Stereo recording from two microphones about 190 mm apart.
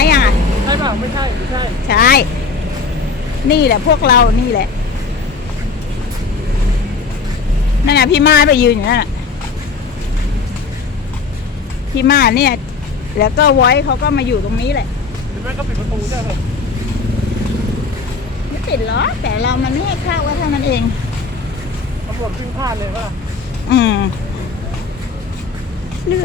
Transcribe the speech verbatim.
ยังอ่ะใช่เปล่าไม่ใช่ไม่ใช่ใช่นี่แหละพวกเรานี่แหละนั่นน่ะพี่มาไปยืนอยู่นั่นน่ะพี่มาเนี่ยแล้วก็ไว้เขาก็มาอยู่ตรงนี้แหละหรือไม่ก็ปิดประตูใช่ไหมไม่ปิดหรอแต่เรามันไม่ให้เข้าก็เท่านั้นเองตำรวจวิ่งพลาดเลยว่าอืม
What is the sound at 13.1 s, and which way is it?
Speech, 55° left (ahead or behind).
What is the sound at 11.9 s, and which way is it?
Speech, 60° left (ahead or behind).